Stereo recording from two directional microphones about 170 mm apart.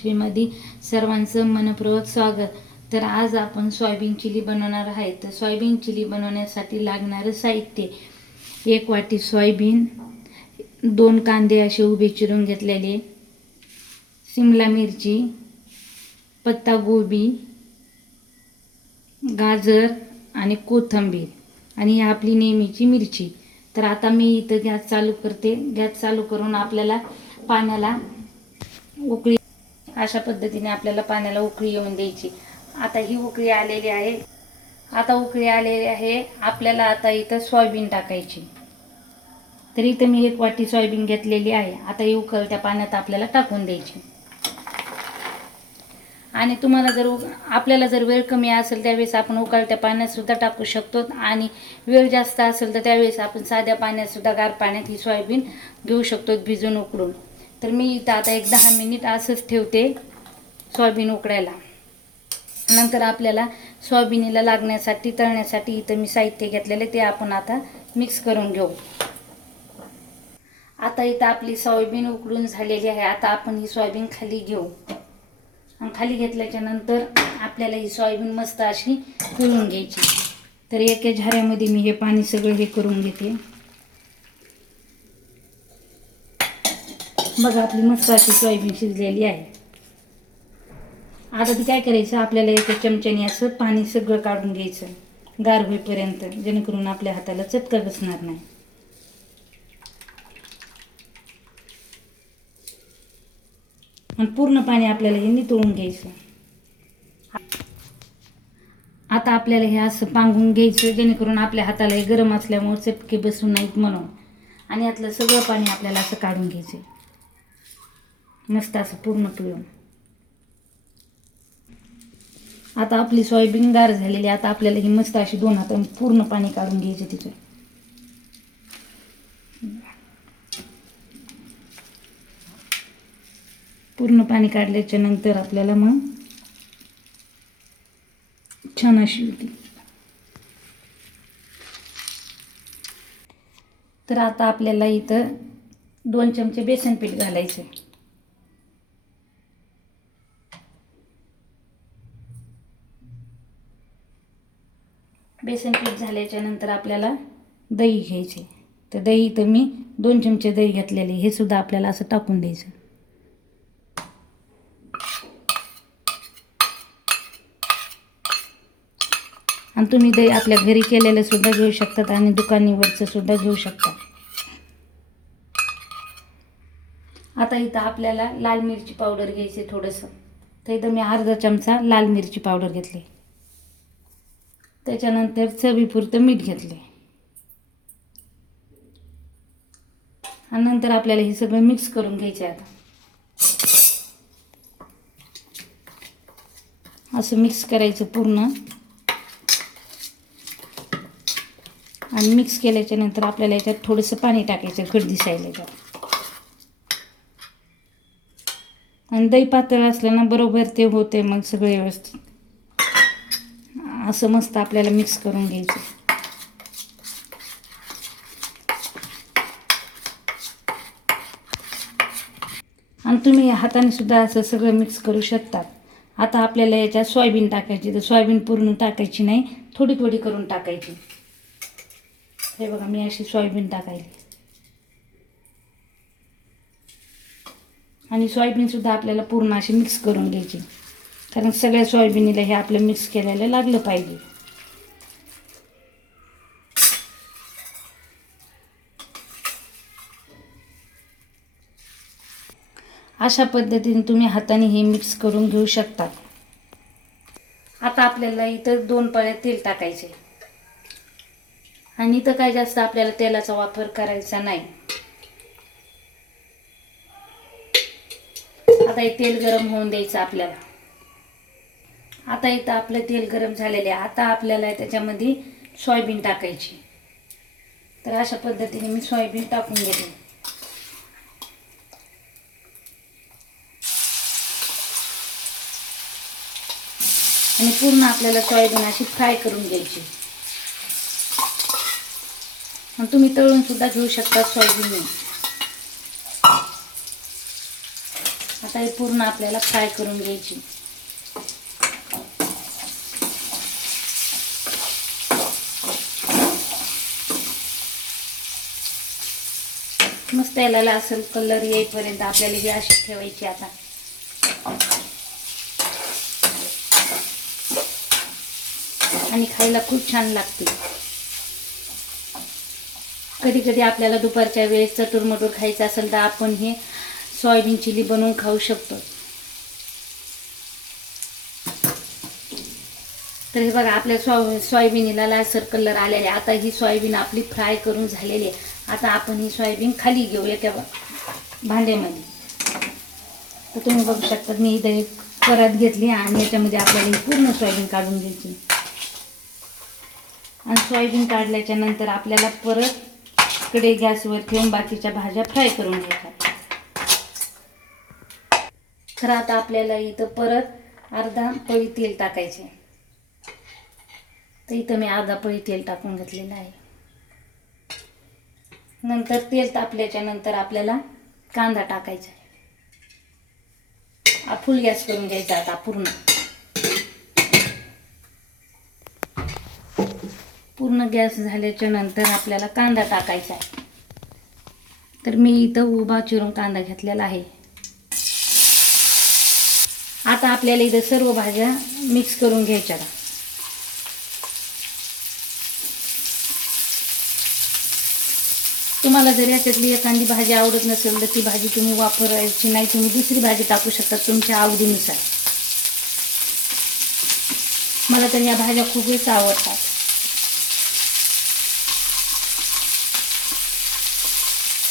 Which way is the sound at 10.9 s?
70° left (ahead or behind).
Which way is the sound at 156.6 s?
55° left (ahead or behind).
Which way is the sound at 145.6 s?
50° left (ahead or behind).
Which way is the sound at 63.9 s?
65° left (ahead or behind).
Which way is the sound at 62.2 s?
55° left (ahead or behind).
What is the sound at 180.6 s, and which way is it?
A woman's voice, 45° left (ahead or behind).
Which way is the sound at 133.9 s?
55° left (ahead or behind).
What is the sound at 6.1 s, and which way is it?
Speech, 60° left (ahead or behind).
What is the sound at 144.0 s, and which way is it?
A woman's voice, 50° left (ahead or behind).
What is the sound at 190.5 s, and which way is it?
A woman's voice, 50° left (ahead or behind).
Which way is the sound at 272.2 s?
45° left (ahead or behind).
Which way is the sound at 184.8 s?
50° left (ahead or behind).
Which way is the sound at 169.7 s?
50° left (ahead or behind).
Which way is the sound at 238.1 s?
40° left (ahead or behind).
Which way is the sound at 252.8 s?
40° left (ahead or behind).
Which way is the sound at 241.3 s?
45° left (ahead or behind).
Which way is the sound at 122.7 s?
40° left (ahead or behind).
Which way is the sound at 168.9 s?
5° left (ahead or behind).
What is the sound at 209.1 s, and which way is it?
Speech, 45° left (ahead or behind).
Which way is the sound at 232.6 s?
40° left (ahead or behind).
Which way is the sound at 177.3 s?
50° left (ahead or behind).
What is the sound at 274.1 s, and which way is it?
A woman's voice, 55° left (ahead or behind).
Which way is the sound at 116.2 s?
55° left (ahead or behind).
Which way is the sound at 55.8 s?
65° left (ahead or behind).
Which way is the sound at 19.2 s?
60° left (ahead or behind).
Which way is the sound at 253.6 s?
40° left (ahead or behind).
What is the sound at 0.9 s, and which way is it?
Speech, 65° left (ahead or behind).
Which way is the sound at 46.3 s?
65° left (ahead or behind).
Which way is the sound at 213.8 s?
45° left (ahead or behind).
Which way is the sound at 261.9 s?
60° left (ahead or behind).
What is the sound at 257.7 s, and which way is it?
Speech, 55° left (ahead or behind).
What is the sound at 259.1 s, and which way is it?
A woman's voice, 70° left (ahead or behind).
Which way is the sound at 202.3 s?
45° left (ahead or behind).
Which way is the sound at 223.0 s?
35° left (ahead or behind).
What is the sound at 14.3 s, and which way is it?
Speech, 60° left (ahead or behind).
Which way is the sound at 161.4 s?
55° left (ahead or behind).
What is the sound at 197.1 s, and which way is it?
Speech, 40° left (ahead or behind).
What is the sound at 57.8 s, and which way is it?
A woman's voice, 65° left (ahead or behind).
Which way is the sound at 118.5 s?
60° left (ahead or behind).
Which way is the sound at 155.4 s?
Centre (ahead or behind).